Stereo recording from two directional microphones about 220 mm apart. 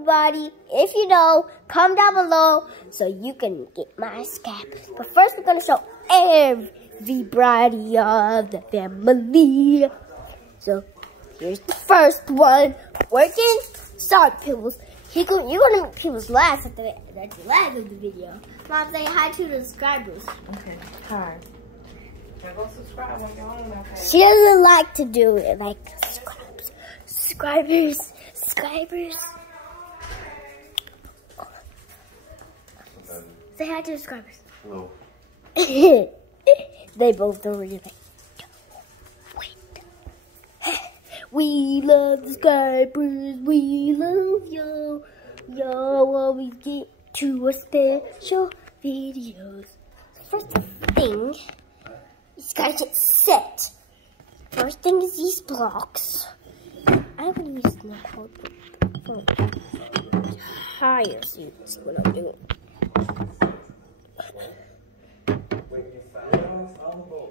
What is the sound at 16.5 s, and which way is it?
A child's voice, 20° right (ahead or behind).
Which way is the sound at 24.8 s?
40° left (ahead or behind).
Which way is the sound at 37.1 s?
25° left (ahead or behind).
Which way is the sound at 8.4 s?
15° left (ahead or behind).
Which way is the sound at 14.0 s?
10° right (ahead or behind).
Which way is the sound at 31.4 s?
20° left (ahead or behind).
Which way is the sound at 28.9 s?
5° right (ahead or behind).